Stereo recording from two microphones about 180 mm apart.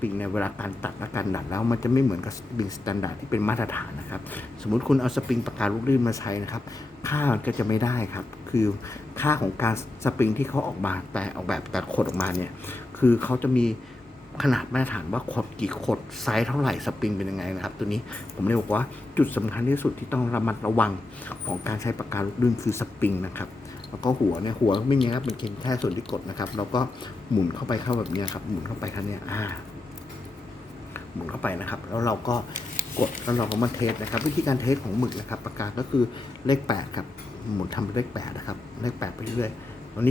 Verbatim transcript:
ปริงในเวลาการตัดและการดัดแล้วมันจะไม่เหมือนกับสปริงสแตนดาร์ดที่เป็นมาตรฐานนะครับสมมุติคุณเอาสปริงปากกาลูกลื่นมาใช้นะครับค่ามันก็จะไม่ได้ครับคือค่าของการสปริงที่เขาออกมาแต่ออกแบบแต่ขดออกมาเนี่ยคือเขาจะมีขนาดมาตรฐานว่าขดกี่ขดไซส์เท่าไหร่สปริงเป็นยังไงนะครับตัวนี้ผมเลยบอกว่าจุดสำคัญที่สุดที่ต้องระมัดระวังของการใช้ปากกาลูกลื่นคือสปริงนะครับแล้วก็หัวเนี่ยหัวไม่มีครับเป็นแค่ส่วนที่กดนะครับแล้วก็หมุนเข้าไปเข้าแบบนี้ครับหมุนเข้าไปครับเนี่ยอ่าหมุนเข้าไปนะครับแล้วเราก็กดแล้วเราก็มาเทสนะครับวิธีการเทสของหมึกนะครับปากกาก็คือเลขแปดครับหมุนทำเป็นเลขแปดนะครับเลขแปดไปเรื่อย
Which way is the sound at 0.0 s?
10° left (ahead or behind).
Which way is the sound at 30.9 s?
10° left (ahead or behind).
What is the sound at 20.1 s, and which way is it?
A man's voice, 10° left (ahead or behind).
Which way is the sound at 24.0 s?
25° left (ahead or behind).